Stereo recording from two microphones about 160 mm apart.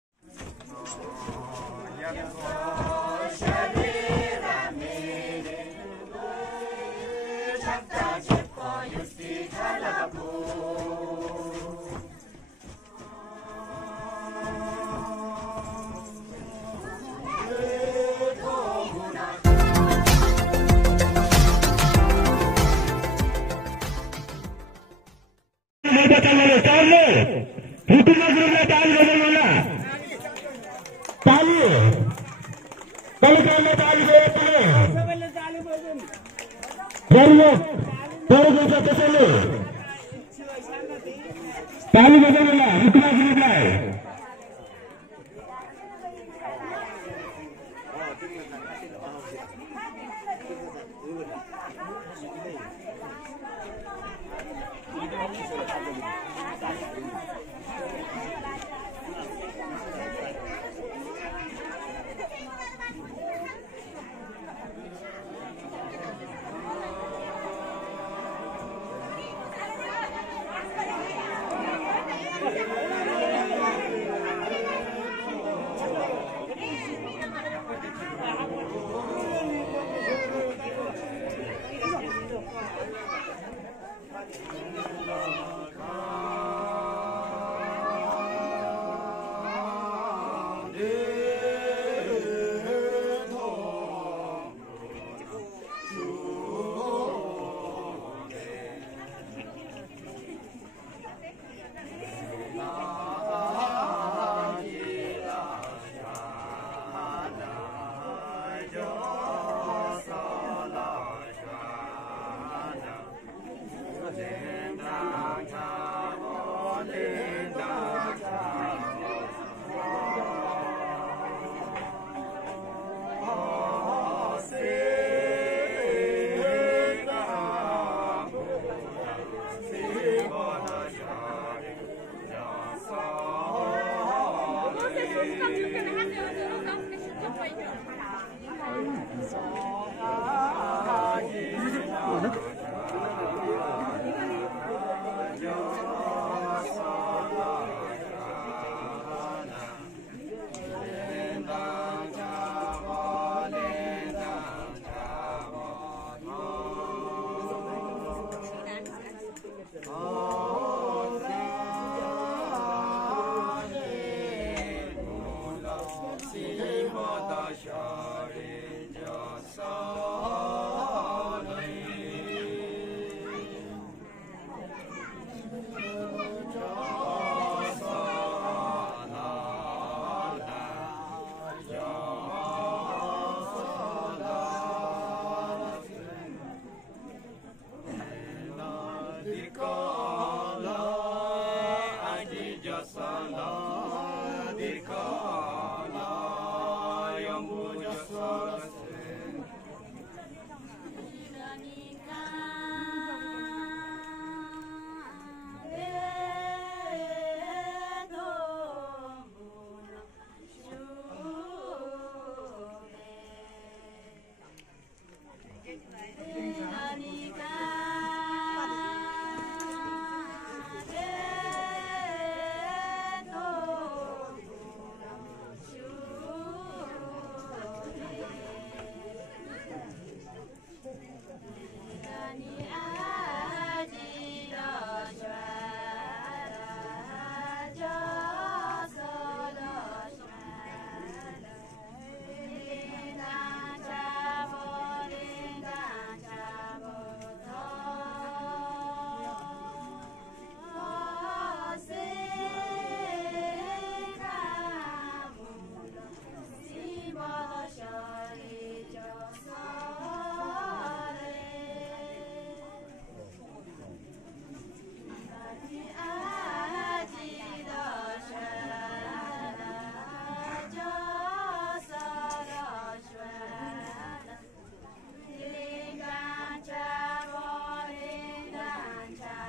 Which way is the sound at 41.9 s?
50° right (ahead or behind).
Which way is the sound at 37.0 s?
45° right (ahead or behind).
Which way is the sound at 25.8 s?
65° right (ahead or behind).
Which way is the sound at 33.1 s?
50° right (ahead or behind).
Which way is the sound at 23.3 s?
Centre (ahead or behind).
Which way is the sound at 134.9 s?
75° right (ahead or behind).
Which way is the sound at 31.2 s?
50° right (ahead or behind).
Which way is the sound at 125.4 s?
5° right (ahead or behind).